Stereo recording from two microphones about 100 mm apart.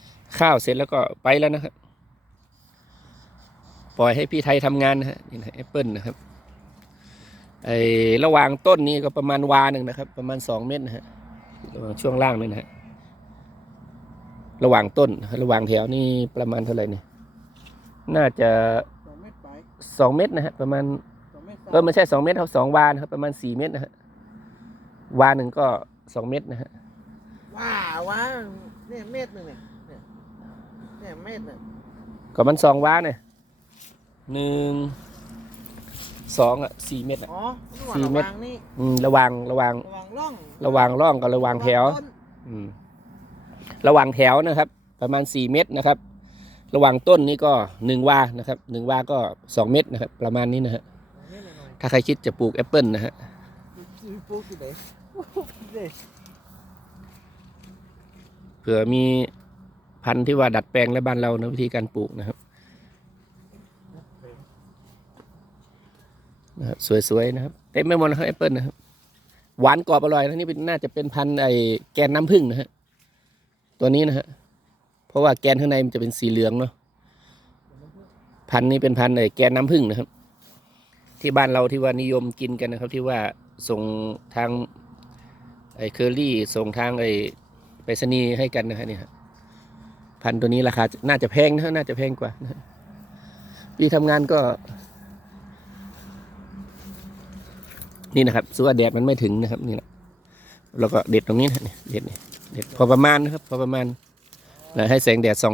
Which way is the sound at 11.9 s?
20° left (ahead or behind).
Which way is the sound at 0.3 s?
25° right (ahead or behind).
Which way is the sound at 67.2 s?
25° right (ahead or behind).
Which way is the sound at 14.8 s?
35° right (ahead or behind).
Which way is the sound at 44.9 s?
65° right (ahead or behind).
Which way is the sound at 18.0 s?
15° right (ahead or behind).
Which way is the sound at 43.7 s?
15° right (ahead or behind).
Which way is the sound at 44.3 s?
35° right (ahead or behind).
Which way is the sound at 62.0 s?
10° right (ahead or behind).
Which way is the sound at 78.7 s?
35° right (ahead or behind).